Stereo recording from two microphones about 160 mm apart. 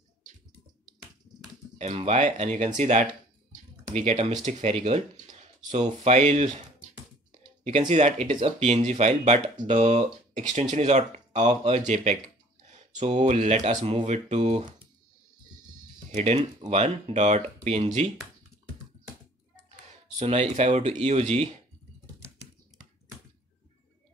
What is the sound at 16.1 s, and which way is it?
Speech, 45° right (ahead or behind).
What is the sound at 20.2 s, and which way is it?
Speech, 45° right (ahead or behind).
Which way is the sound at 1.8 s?
45° right (ahead or behind).